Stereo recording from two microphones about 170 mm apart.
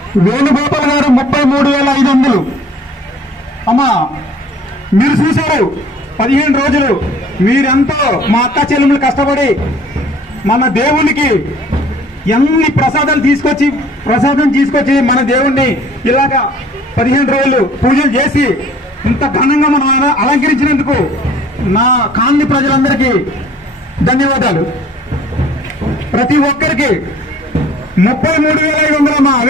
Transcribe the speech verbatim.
వేణుగోపాల్ గారు ముప్పై మూడు వేల ఐదు వందలు. అమ్మా మీరు చూశారు పదిహేను రోజులు మీరెంతో మా అక్క చెల్లెములు కష్టపడి మన దేవునికి ఎన్ని ప్రసాదాలు తీసుకొచ్చి ప్రసాదం తీసుకొచ్చి మన దేవుణ్ణి ఇలాగా పదిహేను రోజులు పూజలు చేసి ఇంత ఘనంగా మనం అలంకరించినందుకు నా కాలనీ ప్రజలందరికీ ధన్యవాదాలు. ప్రతి ఒక్కరికి ముప్పై మూడు వేల ఐదు వందల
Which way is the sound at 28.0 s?
55° left (ahead or behind).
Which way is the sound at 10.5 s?
60° left (ahead or behind).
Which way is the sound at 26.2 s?
55° left (ahead or behind).